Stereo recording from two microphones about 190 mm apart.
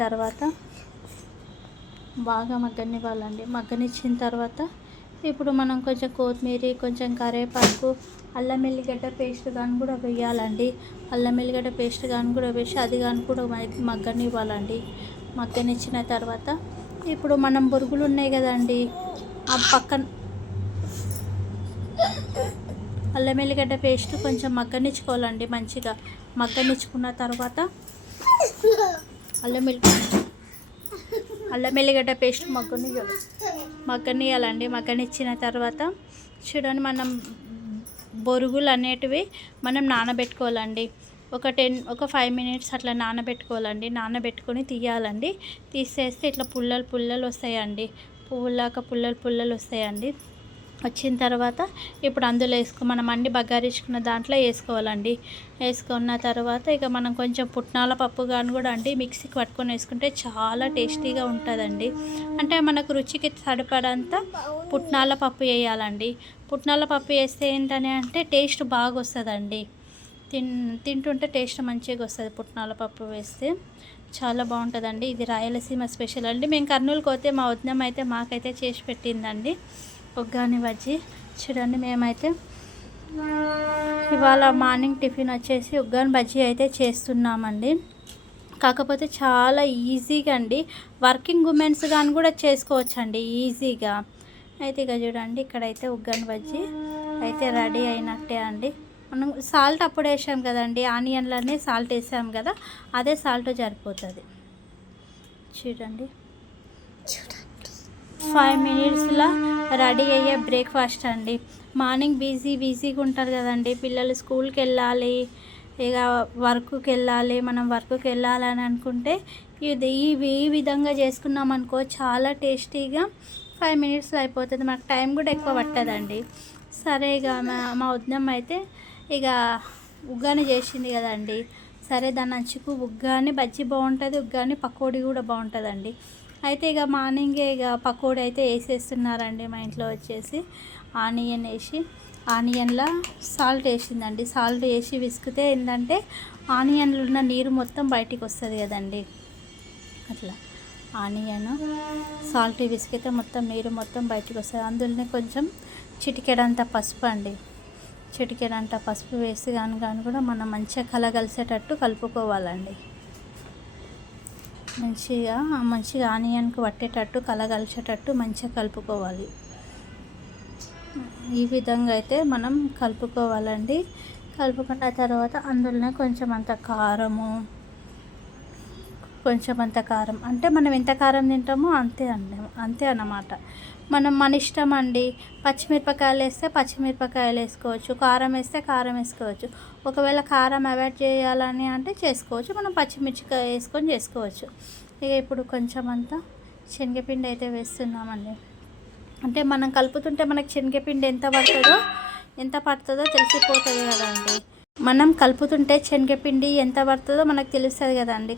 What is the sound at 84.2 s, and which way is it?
A woman's voice, 10° left (ahead or behind).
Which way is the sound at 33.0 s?
30° left (ahead or behind).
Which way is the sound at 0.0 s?
15° left (ahead or behind).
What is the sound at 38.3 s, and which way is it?
A woman's voice, centre (ahead or behind).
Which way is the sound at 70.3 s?
Centre (ahead or behind).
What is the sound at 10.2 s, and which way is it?
A woman's voice, 15° left (ahead or behind).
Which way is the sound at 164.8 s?
15° left (ahead or behind).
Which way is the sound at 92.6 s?
5° left (ahead or behind).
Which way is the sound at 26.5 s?
20° left (ahead or behind).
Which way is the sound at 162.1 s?
15° left (ahead or behind).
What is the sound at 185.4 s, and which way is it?
Speech, 10° left (ahead or behind).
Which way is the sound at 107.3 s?
Centre (ahead or behind).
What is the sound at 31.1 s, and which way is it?
A woman's voice, 10° left (ahead or behind).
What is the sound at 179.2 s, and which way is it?
A woman's voice, 10° left (ahead or behind).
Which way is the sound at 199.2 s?
10° left (ahead or behind).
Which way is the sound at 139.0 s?
15° left (ahead or behind).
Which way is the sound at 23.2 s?
10° left (ahead or behind).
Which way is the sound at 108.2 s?
5° left (ahead or behind).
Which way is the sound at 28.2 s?
35° left (ahead or behind).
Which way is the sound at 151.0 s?
15° left (ahead or behind).